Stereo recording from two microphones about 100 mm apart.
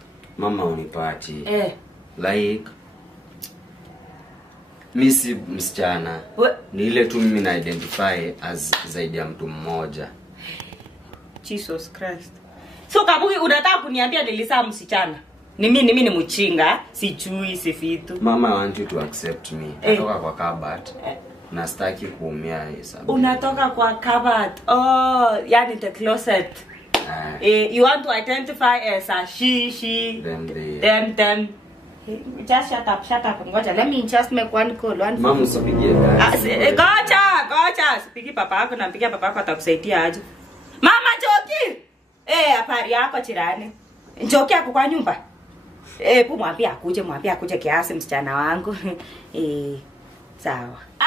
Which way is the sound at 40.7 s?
Centre (ahead or behind).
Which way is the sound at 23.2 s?
30° right (ahead or behind).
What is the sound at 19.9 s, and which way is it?
Speech, centre (ahead or behind).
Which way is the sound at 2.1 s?
Centre (ahead or behind).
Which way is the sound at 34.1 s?
Centre (ahead or behind).